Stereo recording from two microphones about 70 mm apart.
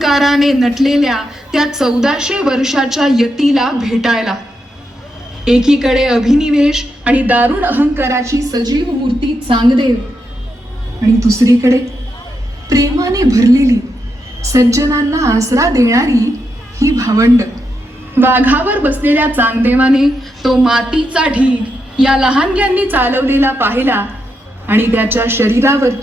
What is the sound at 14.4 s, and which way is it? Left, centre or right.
A woman's voice, right.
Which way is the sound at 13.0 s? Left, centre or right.
Right.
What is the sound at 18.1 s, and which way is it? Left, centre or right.
A woman's voice, right.